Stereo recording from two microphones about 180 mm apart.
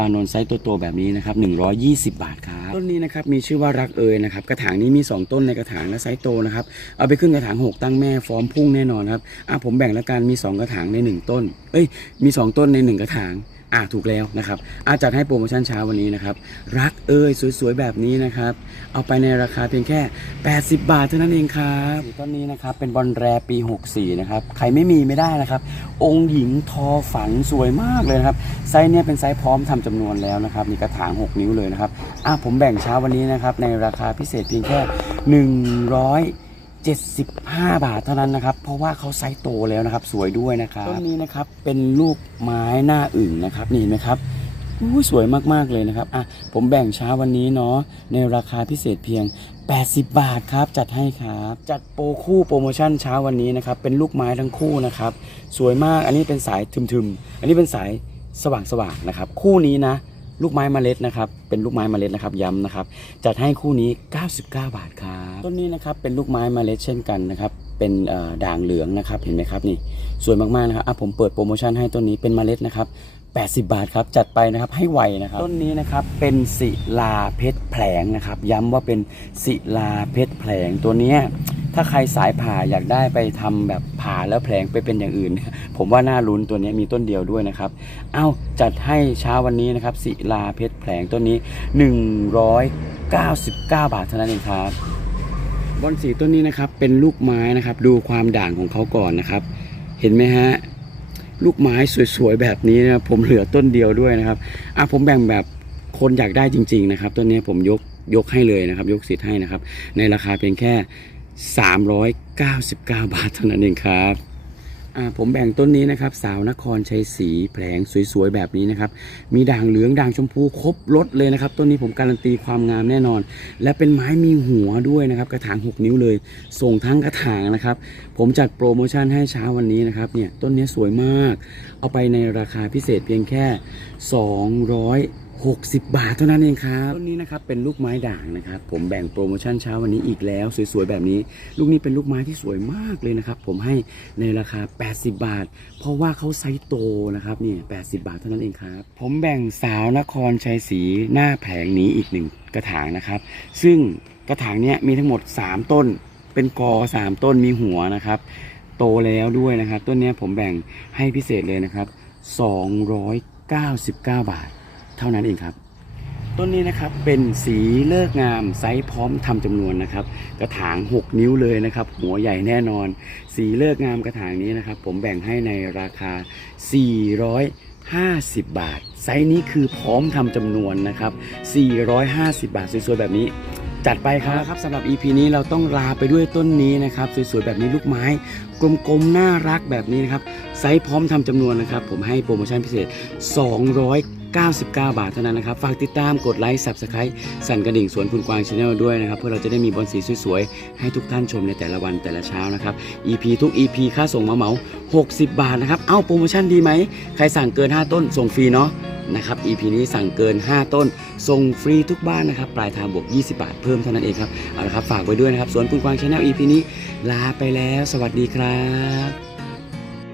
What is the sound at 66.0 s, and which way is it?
Speech, 25° left (ahead or behind).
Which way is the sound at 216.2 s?
Centre (ahead or behind).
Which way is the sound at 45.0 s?
25° left (ahead or behind).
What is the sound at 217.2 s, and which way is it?
Speech, 40° right (ahead or behind).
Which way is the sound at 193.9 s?
45° right (ahead or behind).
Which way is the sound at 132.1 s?
60° right (ahead or behind).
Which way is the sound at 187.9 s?
50° right (ahead or behind).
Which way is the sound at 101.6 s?
70° right (ahead or behind).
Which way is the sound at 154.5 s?
55° right (ahead or behind).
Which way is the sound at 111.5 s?
65° right (ahead or behind).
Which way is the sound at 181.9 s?
45° right (ahead or behind).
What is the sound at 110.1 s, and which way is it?
Speech, 80° right.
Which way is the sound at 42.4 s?
25° left (ahead or behind).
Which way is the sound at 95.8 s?
75° right (ahead or behind).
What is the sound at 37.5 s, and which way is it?
Speech, 15° left (ahead or behind).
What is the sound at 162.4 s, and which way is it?
Speech, 45° right (ahead or behind).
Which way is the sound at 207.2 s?
40° right (ahead or behind).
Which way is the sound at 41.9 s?
35° left (ahead or behind).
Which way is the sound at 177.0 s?
45° right (ahead or behind).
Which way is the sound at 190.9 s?
40° right (ahead or behind).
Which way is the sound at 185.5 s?
45° right (ahead or behind).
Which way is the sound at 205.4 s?
40° right (ahead or behind).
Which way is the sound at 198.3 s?
35° right (ahead or behind).